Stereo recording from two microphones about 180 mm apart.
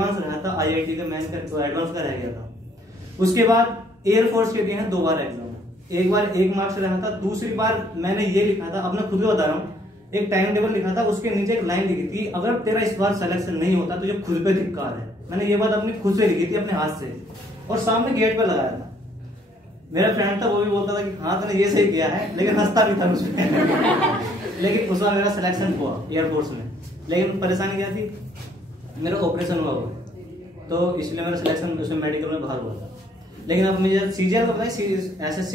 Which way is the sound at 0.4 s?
15° right (ahead or behind).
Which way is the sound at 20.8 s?
20° right (ahead or behind).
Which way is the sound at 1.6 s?
20° right (ahead or behind).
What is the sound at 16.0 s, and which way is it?
Speech, 20° right (ahead or behind).